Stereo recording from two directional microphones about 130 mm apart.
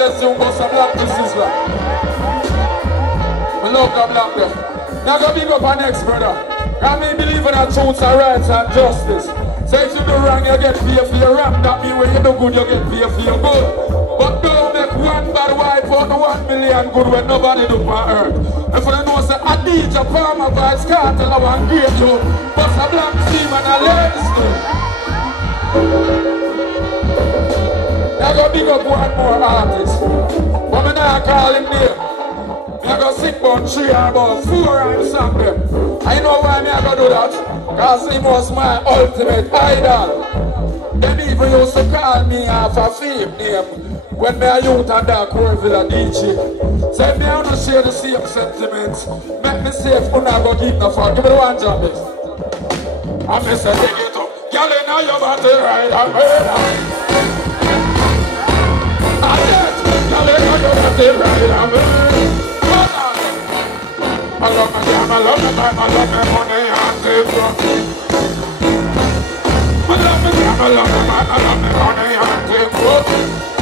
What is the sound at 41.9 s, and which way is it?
Music, 25° right (ahead or behind).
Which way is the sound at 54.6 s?
30° right (ahead or behind).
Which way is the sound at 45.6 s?
25° right (ahead or behind).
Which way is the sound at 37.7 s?
25° right (ahead or behind).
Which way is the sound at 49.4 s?
30° right (ahead or behind).